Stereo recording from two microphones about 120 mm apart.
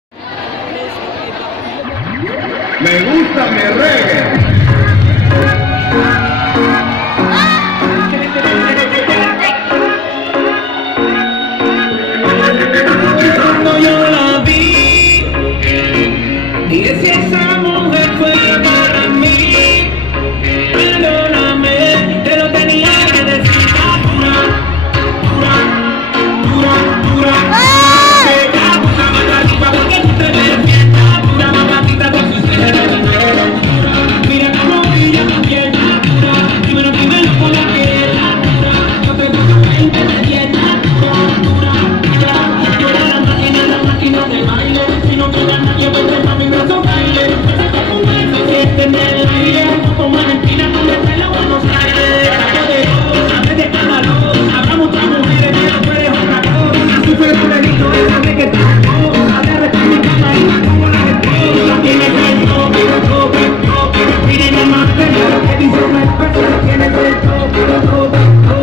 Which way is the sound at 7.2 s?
35° right (ahead or behind).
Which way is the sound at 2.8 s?
30° right (ahead or behind).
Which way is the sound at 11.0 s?
40° right (ahead or behind).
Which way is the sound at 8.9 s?
40° right (ahead or behind).